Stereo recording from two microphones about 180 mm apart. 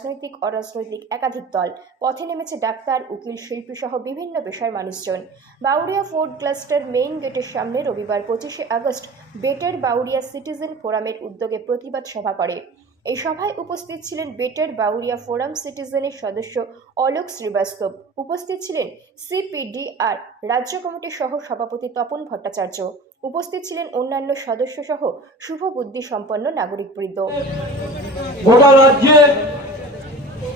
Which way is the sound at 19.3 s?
15° right (ahead or behind).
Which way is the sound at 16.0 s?
20° right (ahead or behind).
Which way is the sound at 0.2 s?
20° right (ahead or behind).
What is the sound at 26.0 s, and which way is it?
A woman's voice, 20° right (ahead or behind).